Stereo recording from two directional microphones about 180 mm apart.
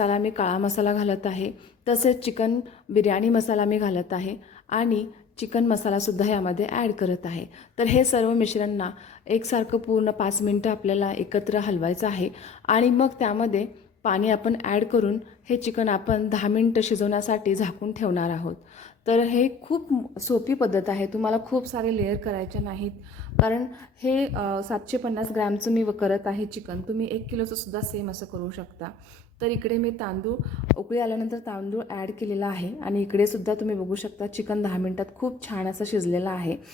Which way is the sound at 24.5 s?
5° right (ahead or behind).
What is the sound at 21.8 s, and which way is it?
A woman's voice, 70° right (ahead or behind).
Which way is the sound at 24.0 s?
5° left (ahead or behind).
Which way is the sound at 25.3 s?
10° left (ahead or behind).